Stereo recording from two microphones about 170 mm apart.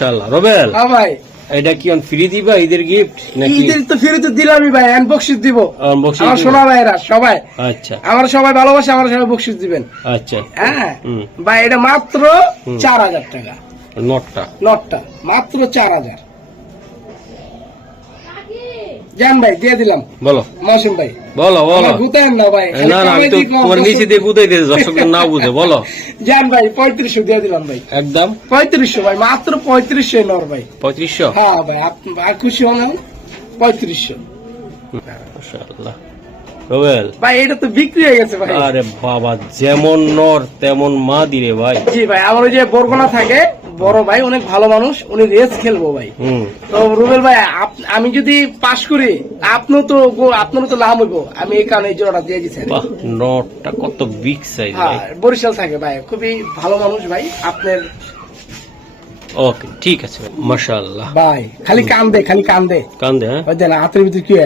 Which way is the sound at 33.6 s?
55° left (ahead or behind).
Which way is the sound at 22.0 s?
65° left (ahead or behind).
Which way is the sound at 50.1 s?
Centre (ahead or behind).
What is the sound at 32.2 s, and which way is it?
Speech, 80° left.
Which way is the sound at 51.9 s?
Centre (ahead or behind).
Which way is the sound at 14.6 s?
45° left (ahead or behind).